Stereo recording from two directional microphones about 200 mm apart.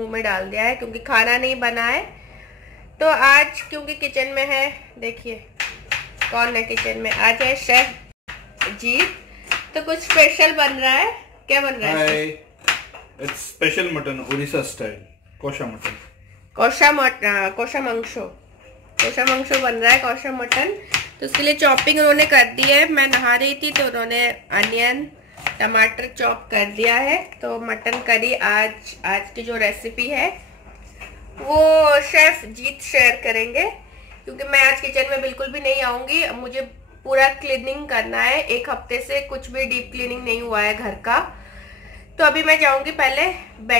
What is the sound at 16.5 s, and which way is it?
A woman's voice, 20° right (ahead or behind).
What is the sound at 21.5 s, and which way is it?
Speech, 55° right (ahead or behind).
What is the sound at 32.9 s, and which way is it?
A woman's voice, centre (ahead or behind).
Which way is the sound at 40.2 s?
10° right (ahead or behind).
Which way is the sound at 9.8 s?
30° right (ahead or behind).